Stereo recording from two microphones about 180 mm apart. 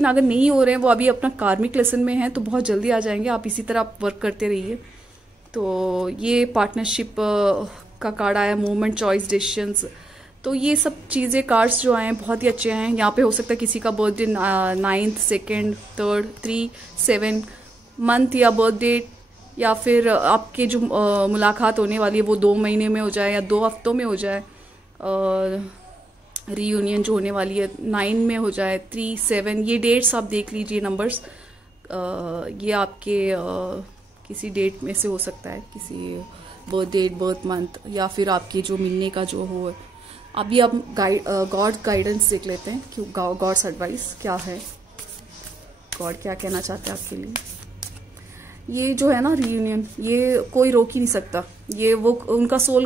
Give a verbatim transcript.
अगर नहीं हो रहे हैं, वो अभी अपना कार्मिक लेसन में हैं, तो बहुत जल्दी आ जाएंगे। आप इसी तरह आप वर्क करते रहिए। तो ये पार्टनरशिप का कार्ड आया, मूवमेंट, चॉइस, डिसीजंस। तो ये सब चीज़ें, कार्ड्स जो आए हैं बहुत ही अच्छे हैं। यहाँ पे हो सकता है किसी का birthday ninth, second, third, three, seven month या बर्थडे, या फिर आपके जो आ, मुलाकात होने वाली है वो दो महीने में हो जाए या दो हफ्तों में हो जाए, रीयूनियन जो होने वाली है नाइन में हो जाए, थ्री, सेवन, ये डेट्स आप देख लीजिए, नंबर्स। ये आपके आ, किसी डेट में से हो सकता है, किसी बर्थ डेट, बर्थ मंथ, या फिर आपके जो मिलने का जो हो। अभी आप गाइड गॉड गाइडेंस देख लेते हैं कि गॉड्स एडवाइस क्या है, गॉड क्या कहना चाहते हैं आपके लिए। ये जो है ना रीयूनियन, ये कोई रोक ही नहीं सकता। ये वो उनका सोल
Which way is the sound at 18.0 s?
10° right (ahead or behind).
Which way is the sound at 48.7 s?
15° right (ahead or behind).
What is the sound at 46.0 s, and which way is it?
A woman's voice, 15° right (ahead or behind).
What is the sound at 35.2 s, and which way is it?
A woman's voice, 15° right (ahead or behind).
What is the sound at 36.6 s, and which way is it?
A woman's voice, 25° right (ahead or behind).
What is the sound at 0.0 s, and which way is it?
A woman's voice, 5° right (ahead or behind).